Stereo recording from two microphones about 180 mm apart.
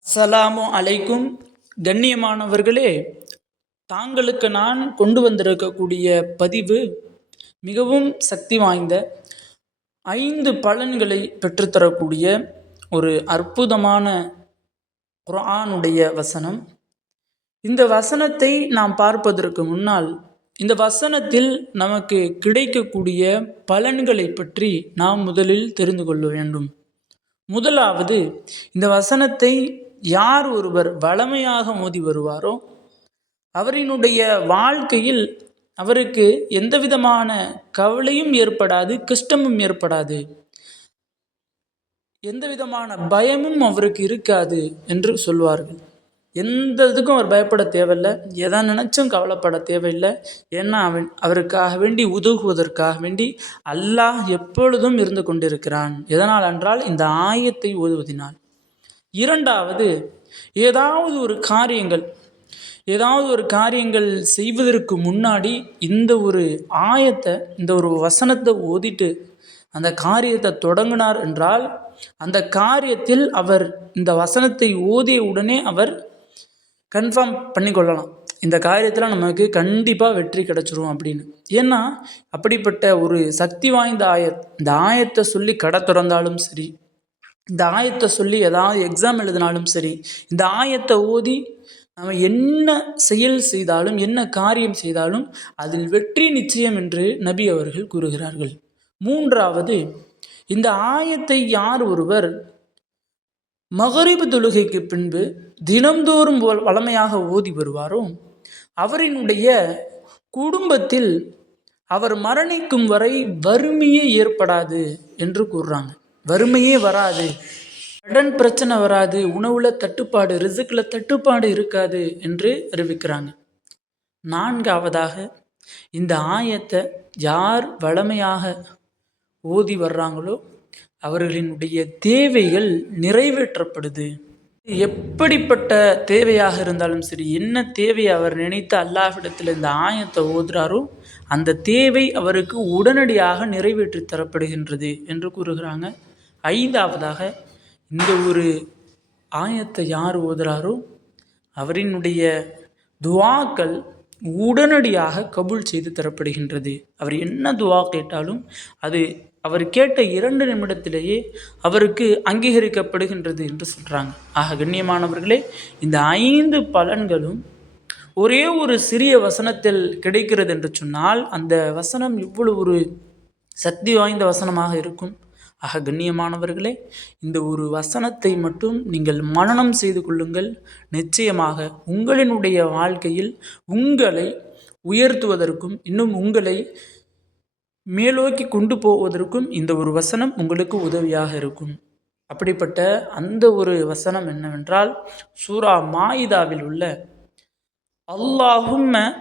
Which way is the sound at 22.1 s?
30° right (ahead or behind).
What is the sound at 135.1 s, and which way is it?
A man's voice, 5° right (ahead or behind).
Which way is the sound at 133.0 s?
15° right (ahead or behind).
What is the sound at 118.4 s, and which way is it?
A man's voice, 5° right (ahead or behind).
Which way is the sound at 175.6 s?
Centre (ahead or behind).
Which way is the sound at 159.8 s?
10° right (ahead or behind).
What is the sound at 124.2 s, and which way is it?
A man's voice, 10° right (ahead or behind).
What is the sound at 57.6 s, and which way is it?
Speech, 25° right (ahead or behind).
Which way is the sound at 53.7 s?
10° right (ahead or behind).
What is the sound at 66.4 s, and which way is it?
A man's voice, 25° right (ahead or behind).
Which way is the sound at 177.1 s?
15° right (ahead or behind).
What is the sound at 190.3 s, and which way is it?
A man's voice, 20° right (ahead or behind).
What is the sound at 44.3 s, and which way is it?
Speech, 25° right (ahead or behind).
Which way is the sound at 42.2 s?
25° right (ahead or behind).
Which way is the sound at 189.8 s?
10° left (ahead or behind).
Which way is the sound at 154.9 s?
15° right (ahead or behind).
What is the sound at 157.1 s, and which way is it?
Speech, centre (ahead or behind).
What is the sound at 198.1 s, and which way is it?
Speech, 5° right (ahead or behind).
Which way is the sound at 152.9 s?
15° right (ahead or behind).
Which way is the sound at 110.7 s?
20° right (ahead or behind).